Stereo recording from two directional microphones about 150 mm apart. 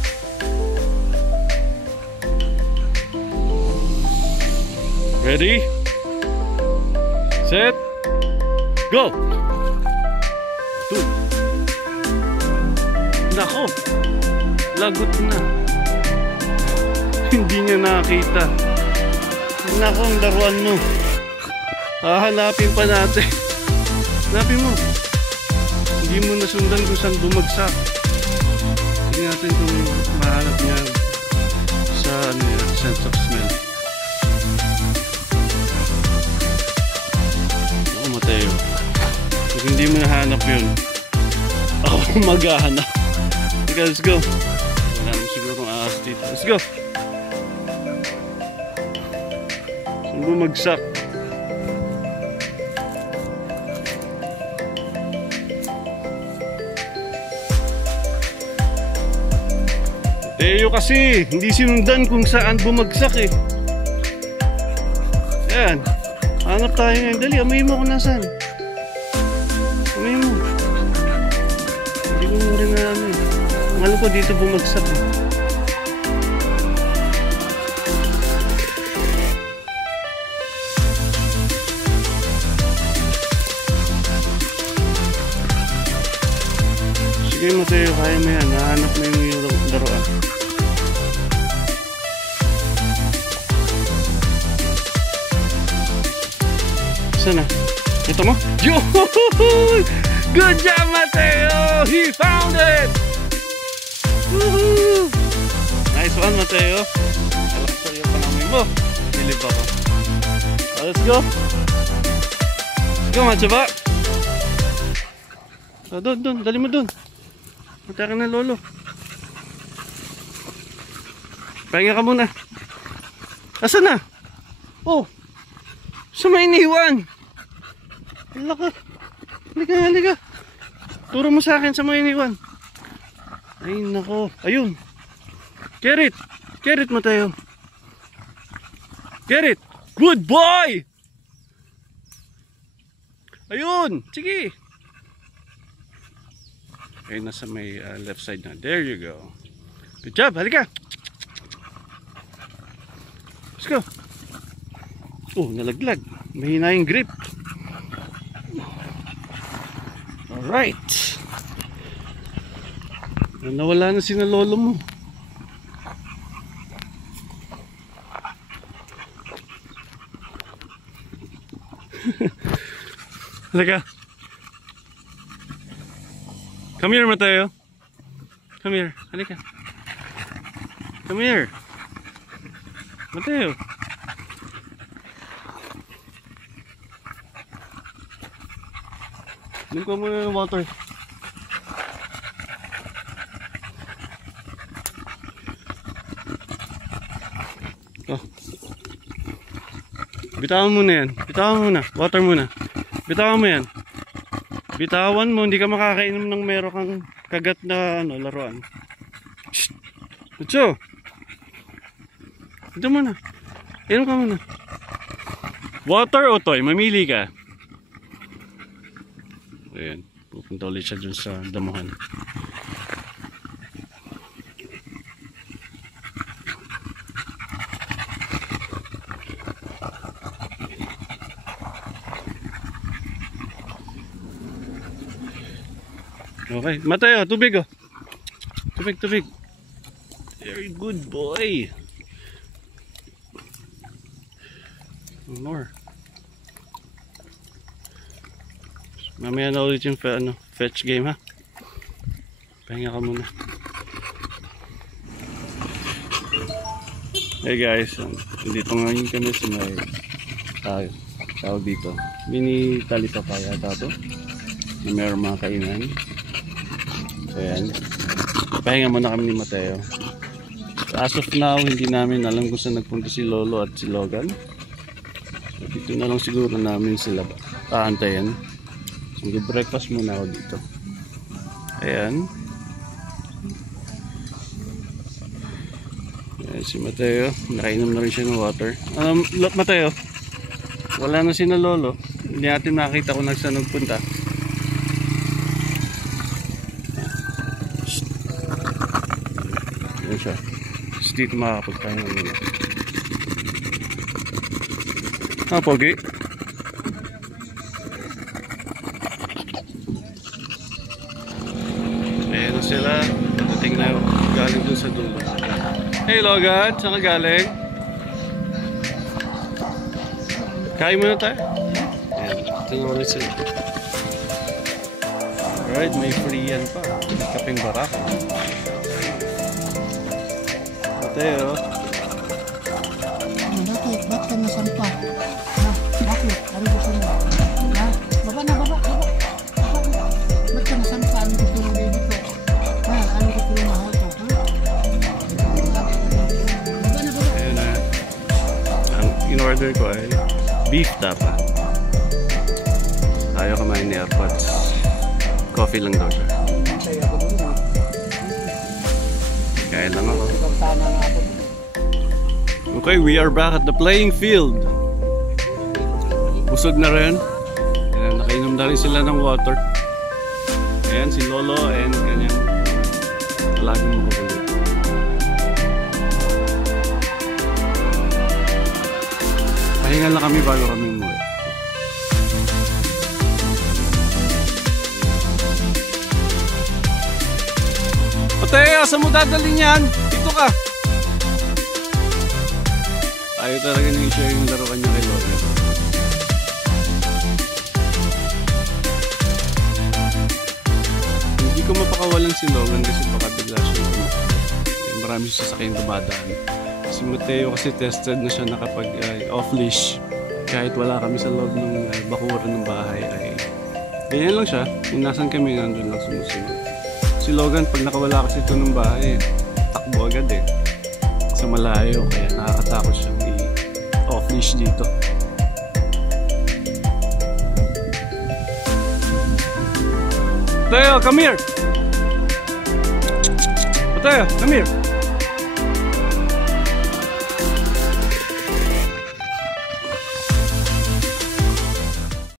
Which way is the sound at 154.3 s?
5° left (ahead or behind).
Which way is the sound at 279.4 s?
40° right (ahead or behind).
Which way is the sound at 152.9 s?
5° left (ahead or behind).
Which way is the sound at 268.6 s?
10° right (ahead or behind).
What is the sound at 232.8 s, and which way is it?
Dog, 5° left (ahead or behind).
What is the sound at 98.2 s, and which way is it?
Music, centre (ahead or behind).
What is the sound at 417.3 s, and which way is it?
Speech, 5° right (ahead or behind).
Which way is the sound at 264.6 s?
10° right (ahead or behind).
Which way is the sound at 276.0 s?
10° right (ahead or behind).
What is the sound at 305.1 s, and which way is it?
Pant, 20° right (ahead or behind).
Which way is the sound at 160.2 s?
Centre (ahead or behind).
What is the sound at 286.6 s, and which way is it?
Speech, centre (ahead or behind).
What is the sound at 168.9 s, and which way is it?
Dog, 10° right (ahead or behind).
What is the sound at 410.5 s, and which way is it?
Speech, 15° right (ahead or behind).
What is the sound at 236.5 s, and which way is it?
Speech, centre (ahead or behind).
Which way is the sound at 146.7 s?
Centre (ahead or behind).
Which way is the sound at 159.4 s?
15° left (ahead or behind).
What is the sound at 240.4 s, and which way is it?
Speech, 5° right (ahead or behind).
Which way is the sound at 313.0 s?
Centre (ahead or behind).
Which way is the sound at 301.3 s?
25° right (ahead or behind).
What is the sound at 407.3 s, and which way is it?
Speech, 5° right (ahead or behind).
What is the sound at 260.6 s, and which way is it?
Speech, 10° right (ahead or behind).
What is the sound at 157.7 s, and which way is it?
Wild animals, 25° left (ahead or behind).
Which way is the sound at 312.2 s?
15° right (ahead or behind).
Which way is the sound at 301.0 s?
10° right (ahead or behind).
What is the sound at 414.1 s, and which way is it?
Speech, 10° right (ahead or behind).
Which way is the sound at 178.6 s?
5° right (ahead or behind).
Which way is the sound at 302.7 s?
25° right (ahead or behind).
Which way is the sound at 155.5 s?
5° left (ahead or behind).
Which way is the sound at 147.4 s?
5° right (ahead or behind).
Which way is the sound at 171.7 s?
10° right (ahead or behind).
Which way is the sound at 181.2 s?
5° left (ahead or behind).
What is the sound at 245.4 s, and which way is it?
Speech, 20° right (ahead or behind).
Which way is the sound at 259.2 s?
30° right (ahead or behind).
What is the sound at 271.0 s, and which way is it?
Speech, 10° right (ahead or behind).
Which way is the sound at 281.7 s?
5° right (ahead or behind).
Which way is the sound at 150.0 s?
Centre (ahead or behind).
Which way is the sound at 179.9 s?
5° right (ahead or behind).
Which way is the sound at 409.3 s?
5° right (ahead or behind).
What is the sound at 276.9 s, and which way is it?
Speech, 25° right (ahead or behind).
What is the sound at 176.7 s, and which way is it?
Speech, 5° right (ahead or behind).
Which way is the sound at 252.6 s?
5° right (ahead or behind).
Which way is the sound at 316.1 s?
10° right (ahead or behind).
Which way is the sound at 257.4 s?
10° right (ahead or behind).